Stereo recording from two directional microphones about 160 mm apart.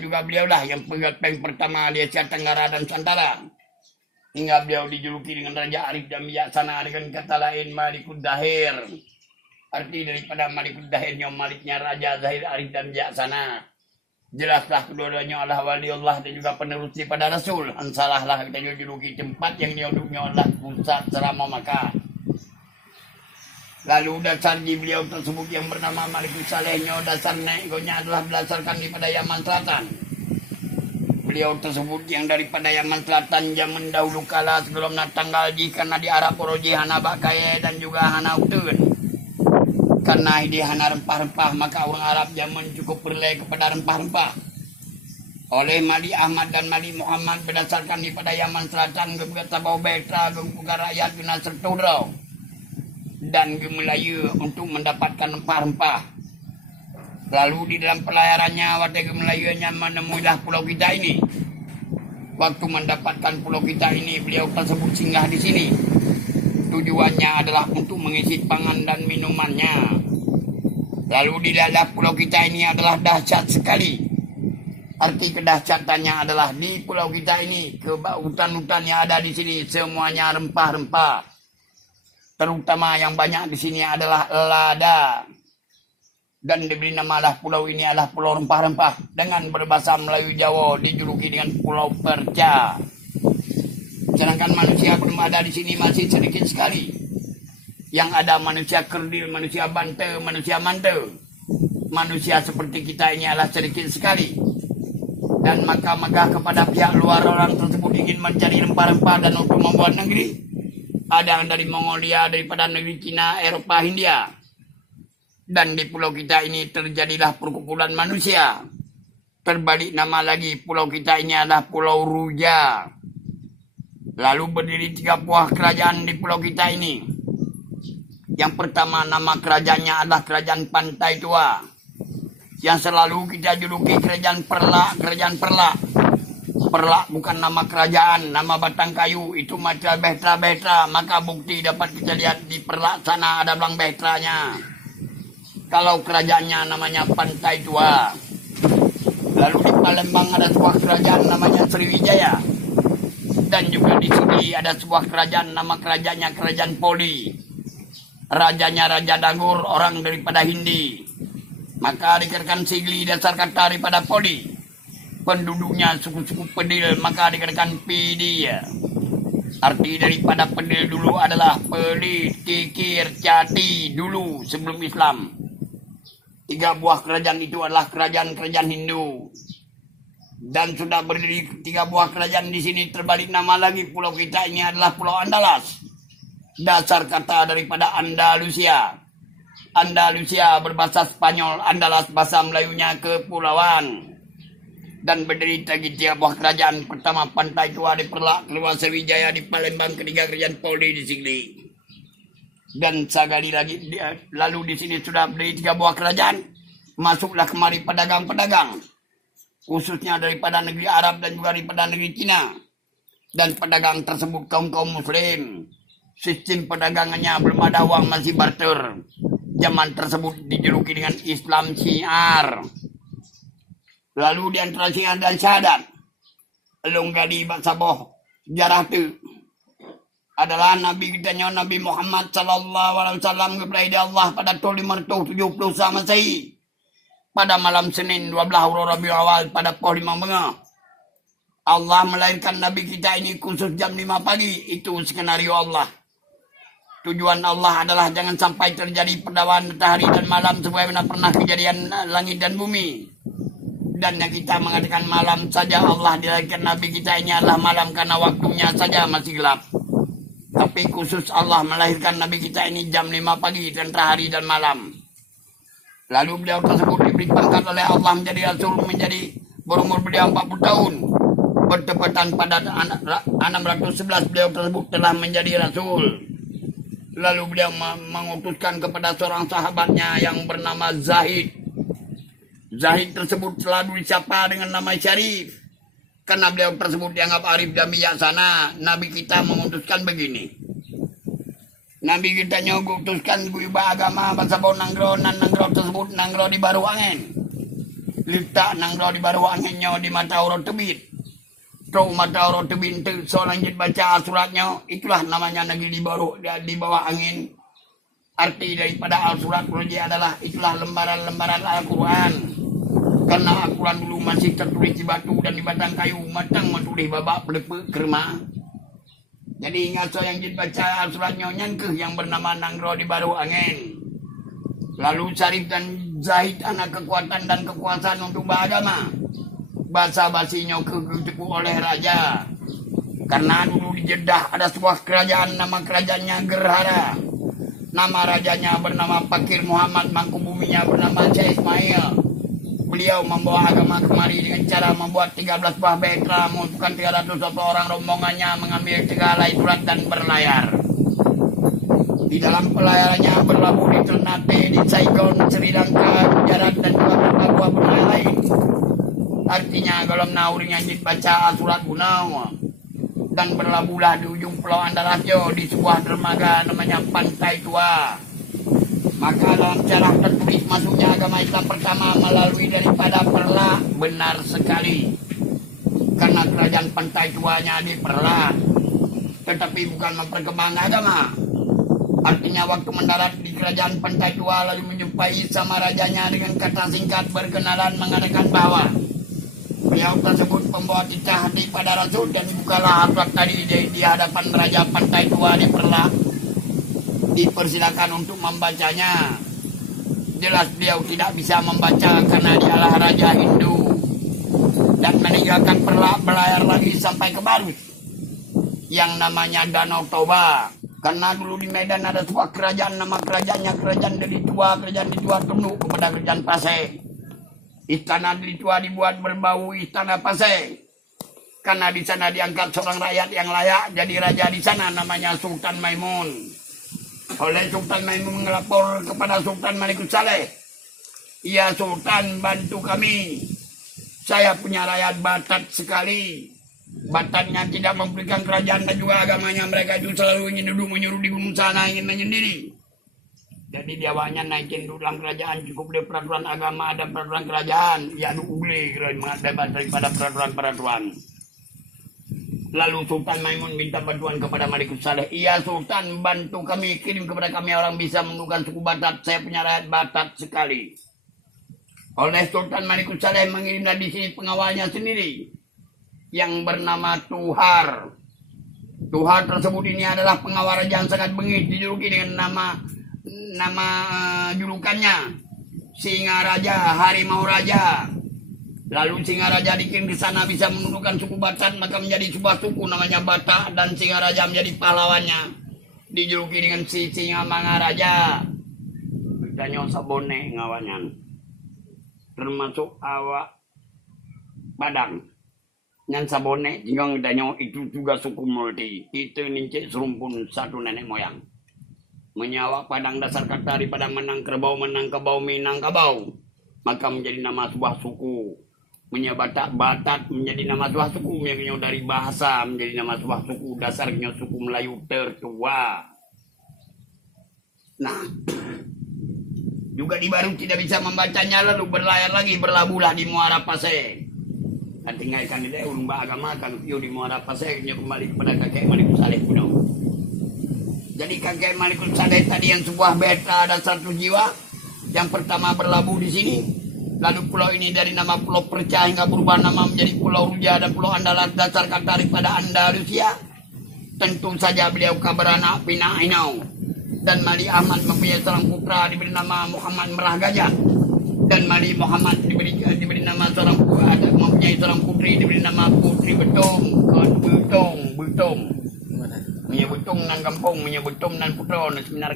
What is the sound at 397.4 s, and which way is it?
Speech, 25° right (ahead or behind).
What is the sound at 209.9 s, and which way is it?
A man's voice, 15° right (ahead or behind).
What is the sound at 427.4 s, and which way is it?
Speech, 25° right (ahead or behind).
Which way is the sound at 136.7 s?
10° right (ahead or behind).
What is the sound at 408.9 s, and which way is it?
Speech, 25° right (ahead or behind).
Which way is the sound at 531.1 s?
25° right (ahead or behind).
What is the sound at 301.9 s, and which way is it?
Speech, 15° right (ahead or behind).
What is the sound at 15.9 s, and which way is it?
Speech, 20° right (ahead or behind).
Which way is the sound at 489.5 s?
20° right (ahead or behind).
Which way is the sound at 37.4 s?
20° right (ahead or behind).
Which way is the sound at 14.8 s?
45° right (ahead or behind).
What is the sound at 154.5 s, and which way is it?
A man's voice, 5° right (ahead or behind).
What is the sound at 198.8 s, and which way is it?
Speech, 90° right.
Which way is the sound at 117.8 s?
10° right (ahead or behind).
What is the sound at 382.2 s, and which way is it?
Speech, 20° right (ahead or behind).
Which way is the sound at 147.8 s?
5° right (ahead or behind).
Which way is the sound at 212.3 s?
30° right (ahead or behind).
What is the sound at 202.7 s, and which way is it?
Speech, 55° right (ahead or behind).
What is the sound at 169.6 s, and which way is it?
Speech, 10° right (ahead or behind).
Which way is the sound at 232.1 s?
45° right (ahead or behind).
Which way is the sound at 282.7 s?
10° right (ahead or behind).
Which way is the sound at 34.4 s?
5° right (ahead or behind).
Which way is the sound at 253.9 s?
15° right (ahead or behind).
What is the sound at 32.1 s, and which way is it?
A man's voice, 90° right.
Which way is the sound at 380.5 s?
30° right (ahead or behind).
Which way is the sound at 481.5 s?
50° right (ahead or behind).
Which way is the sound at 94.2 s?
30° right (ahead or behind).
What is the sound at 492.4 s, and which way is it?
Speech, 20° right (ahead or behind).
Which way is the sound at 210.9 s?
20° right (ahead or behind).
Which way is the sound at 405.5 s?
10° right (ahead or behind).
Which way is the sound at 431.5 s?
10° right (ahead or behind).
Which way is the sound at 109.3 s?
55° right (ahead or behind).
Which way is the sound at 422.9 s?
15° right (ahead or behind).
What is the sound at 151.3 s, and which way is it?
A man's voice, 20° right (ahead or behind).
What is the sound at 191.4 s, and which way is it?
A man's voice, 15° right (ahead or behind).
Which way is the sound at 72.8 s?
35° right (ahead or behind).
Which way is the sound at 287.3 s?
65° right (ahead or behind).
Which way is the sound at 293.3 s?
25° right (ahead or behind).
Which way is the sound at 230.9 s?
45° right (ahead or behind).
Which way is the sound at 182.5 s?
45° right (ahead or behind).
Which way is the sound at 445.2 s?
30° right (ahead or behind).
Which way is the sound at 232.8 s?
20° right (ahead or behind).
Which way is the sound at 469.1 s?
25° right (ahead or behind).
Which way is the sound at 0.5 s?
55° right (ahead or behind).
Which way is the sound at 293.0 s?
55° right (ahead or behind).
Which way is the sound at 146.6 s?
30° right (ahead or behind).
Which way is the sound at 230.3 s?
40° right (ahead or behind).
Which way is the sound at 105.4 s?
15° right (ahead or behind).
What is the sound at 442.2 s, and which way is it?
A man's voice, 60° right (ahead or behind).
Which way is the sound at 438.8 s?
90° right.